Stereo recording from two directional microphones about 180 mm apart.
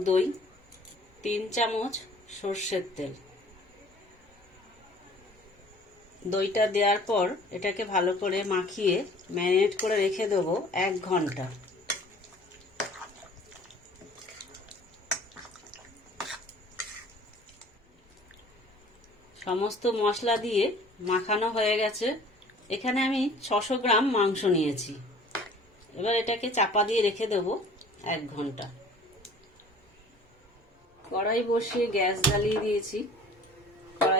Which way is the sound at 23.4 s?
40° left (ahead or behind).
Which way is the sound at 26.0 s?
40° left (ahead or behind).